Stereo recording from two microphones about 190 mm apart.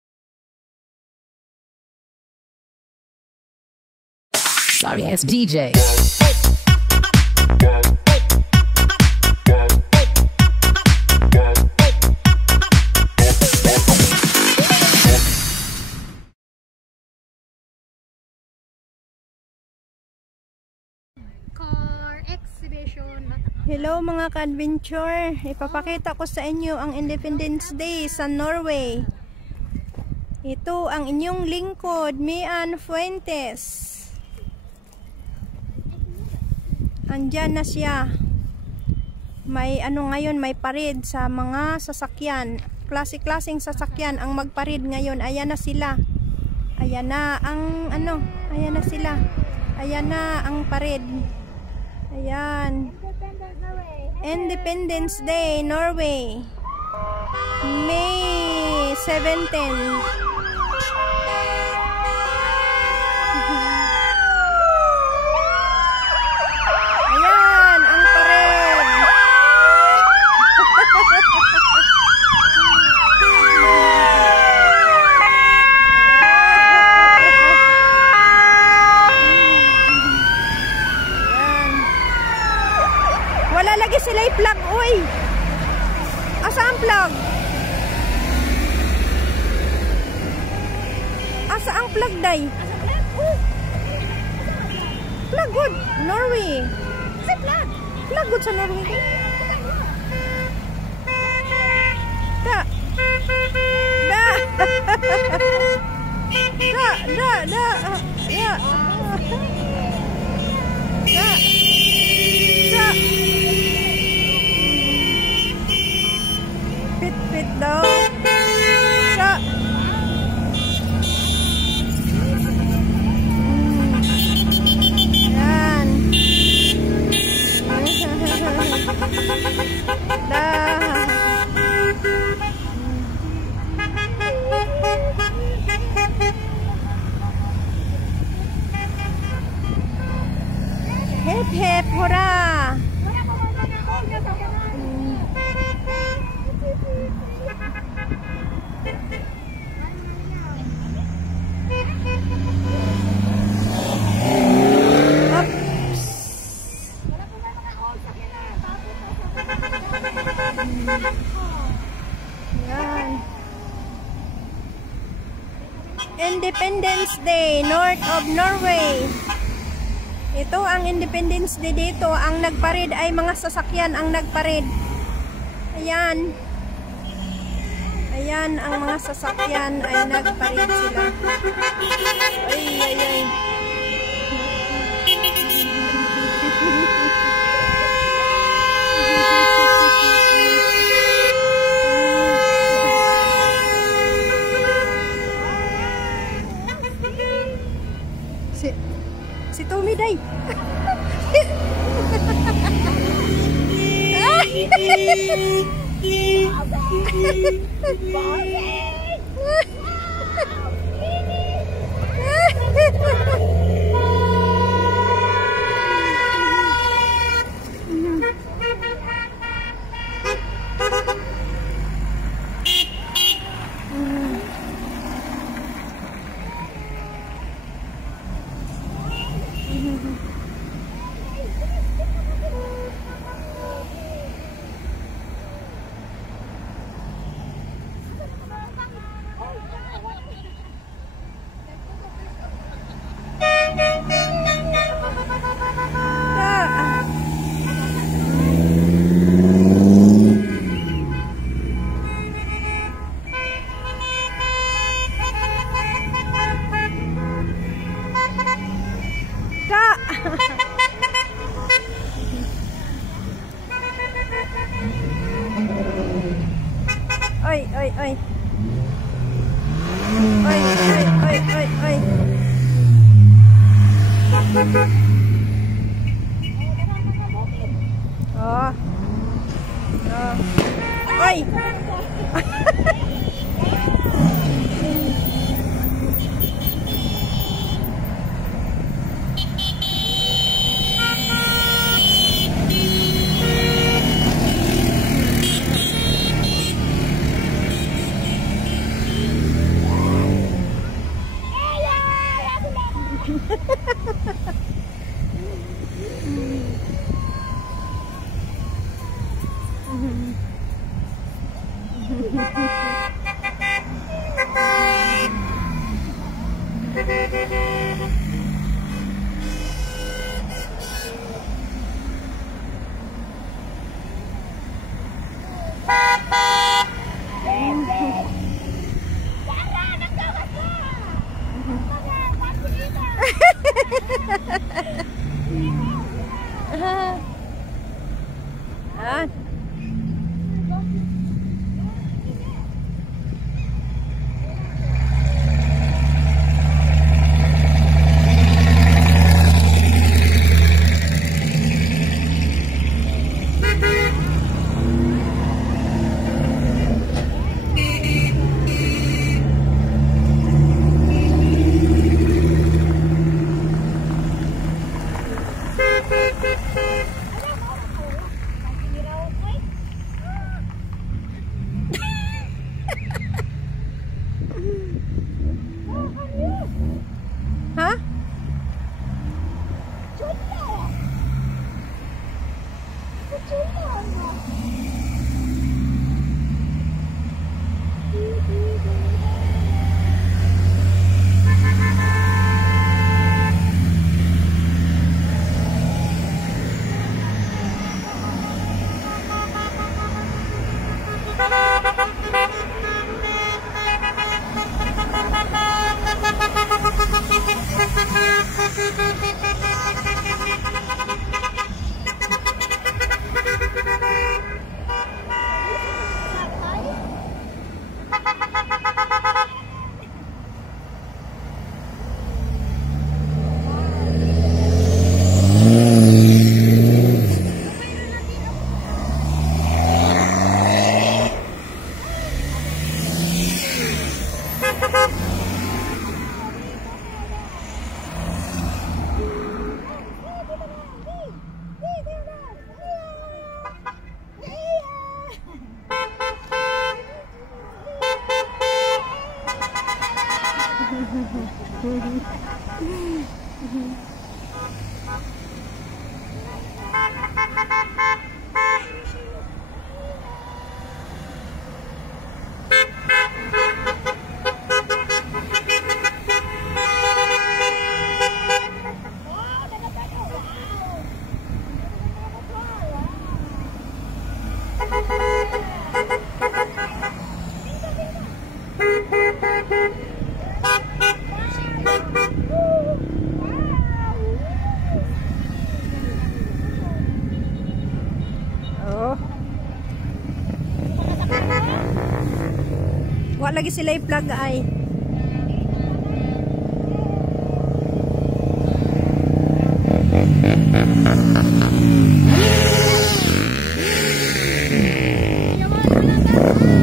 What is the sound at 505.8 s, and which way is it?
Vehicle, 5° left (ahead or behind).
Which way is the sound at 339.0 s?
Centre (ahead or behind).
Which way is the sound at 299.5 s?
65° left (ahead or behind).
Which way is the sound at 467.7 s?
45° left (ahead or behind).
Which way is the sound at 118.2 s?
55° left (ahead or behind).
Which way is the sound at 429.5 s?
45° left (ahead or behind).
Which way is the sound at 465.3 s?
45° left (ahead or behind).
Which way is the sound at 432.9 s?
15° left (ahead or behind).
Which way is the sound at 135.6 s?
50° left (ahead or behind).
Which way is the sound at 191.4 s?
15° right (ahead or behind).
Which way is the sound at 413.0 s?
65° left (ahead or behind).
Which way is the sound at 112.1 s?
55° left (ahead or behind).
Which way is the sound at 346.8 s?
10° right (ahead or behind).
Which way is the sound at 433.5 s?
55° left (ahead or behind).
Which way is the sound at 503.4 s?
65° left (ahead or behind).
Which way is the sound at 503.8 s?
45° left (ahead or behind).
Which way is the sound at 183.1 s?
25° right (ahead or behind).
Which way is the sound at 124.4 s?
20° left (ahead or behind).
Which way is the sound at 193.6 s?
50° left (ahead or behind).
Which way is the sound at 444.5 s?
20° right (ahead or behind).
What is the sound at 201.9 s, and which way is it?
Vehicle, 20° left (ahead or behind).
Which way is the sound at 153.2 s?
10° left (ahead or behind).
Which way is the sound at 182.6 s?
25° left (ahead or behind).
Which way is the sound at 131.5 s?
45° left (ahead or behind).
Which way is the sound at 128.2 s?
55° left (ahead or behind).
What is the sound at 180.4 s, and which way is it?
Vehicle, 40° left (ahead or behind).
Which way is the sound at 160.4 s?
15° right (ahead or behind).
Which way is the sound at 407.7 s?
60° left (ahead or behind).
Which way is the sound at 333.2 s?
Centre (ahead or behind).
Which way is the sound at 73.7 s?
25° left (ahead or behind).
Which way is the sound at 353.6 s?
55° left (ahead or behind).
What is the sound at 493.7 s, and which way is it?
Speech, 5° left (ahead or behind).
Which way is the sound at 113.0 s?
65° left (ahead or behind).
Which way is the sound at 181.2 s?
65° left (ahead or behind).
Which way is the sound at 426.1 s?
35° left (ahead or behind).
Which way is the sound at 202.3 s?
35° left (ahead or behind).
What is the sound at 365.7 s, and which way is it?
Toot, 65° left (ahead or behind).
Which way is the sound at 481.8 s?
65° left (ahead or behind).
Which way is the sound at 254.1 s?
30° right (ahead or behind).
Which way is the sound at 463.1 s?
65° left (ahead or behind).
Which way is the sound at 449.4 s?
15° right (ahead or behind).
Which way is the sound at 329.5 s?
35° right (ahead or behind).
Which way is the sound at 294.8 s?
50° left (ahead or behind).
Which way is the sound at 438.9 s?
60° left (ahead or behind).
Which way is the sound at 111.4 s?
25° left (ahead or behind).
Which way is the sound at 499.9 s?
Centre (ahead or behind).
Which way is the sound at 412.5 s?
35° left (ahead or behind).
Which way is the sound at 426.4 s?
60° left (ahead or behind).